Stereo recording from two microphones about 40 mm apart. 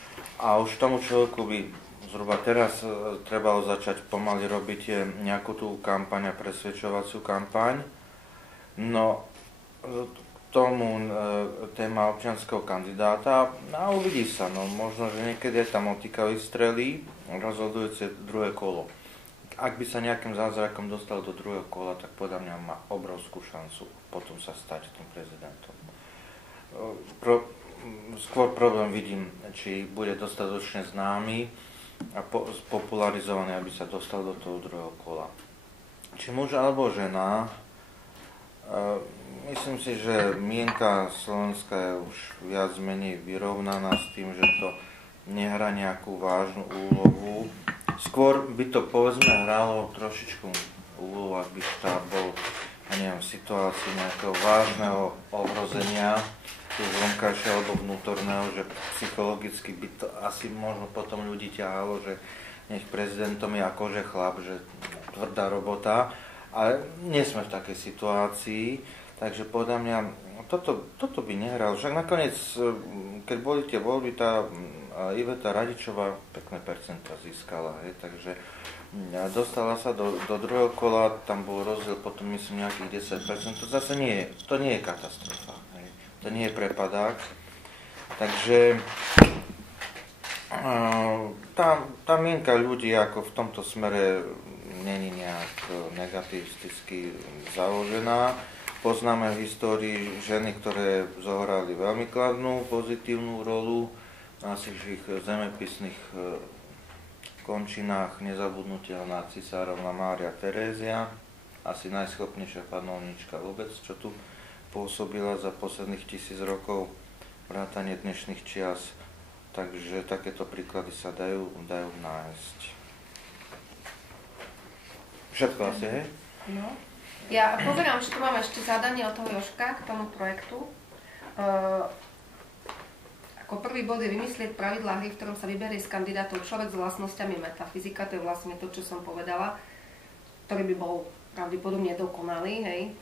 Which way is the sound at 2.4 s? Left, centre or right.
Left.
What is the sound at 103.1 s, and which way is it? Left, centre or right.
Speech, left.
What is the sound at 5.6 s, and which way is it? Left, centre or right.
Speech, left.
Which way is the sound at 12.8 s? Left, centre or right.
Left.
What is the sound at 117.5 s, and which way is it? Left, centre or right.
Speech, left.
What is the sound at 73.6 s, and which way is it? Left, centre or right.
A man's voice, left.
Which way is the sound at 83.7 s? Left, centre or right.
Left.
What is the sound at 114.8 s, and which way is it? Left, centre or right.
Speech, left.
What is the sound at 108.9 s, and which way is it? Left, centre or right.
Speech, left.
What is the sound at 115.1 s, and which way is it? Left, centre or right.
Speech, left.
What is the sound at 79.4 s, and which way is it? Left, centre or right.
A man's voice, left.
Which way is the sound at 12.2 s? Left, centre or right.
Left.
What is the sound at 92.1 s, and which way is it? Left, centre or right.
Speech, left.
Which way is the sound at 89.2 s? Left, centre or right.
Centre.